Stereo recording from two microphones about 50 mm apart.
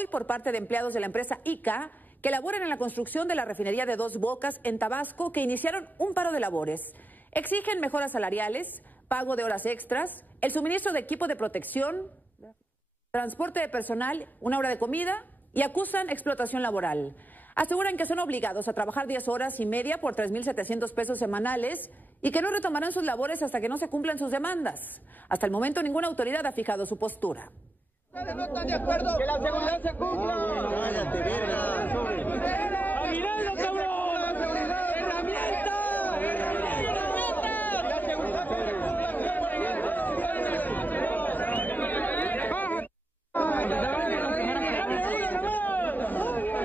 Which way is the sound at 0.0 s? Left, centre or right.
Left.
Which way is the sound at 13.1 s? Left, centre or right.
Left.